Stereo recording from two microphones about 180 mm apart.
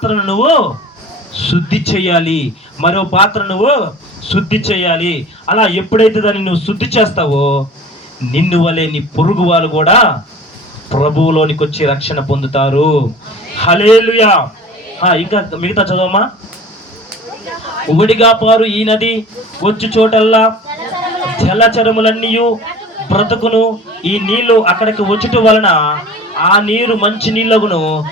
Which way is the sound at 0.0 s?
35° left (ahead or behind).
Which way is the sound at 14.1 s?
35° left (ahead or behind).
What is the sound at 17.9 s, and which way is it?
A man's voice, 35° left (ahead or behind).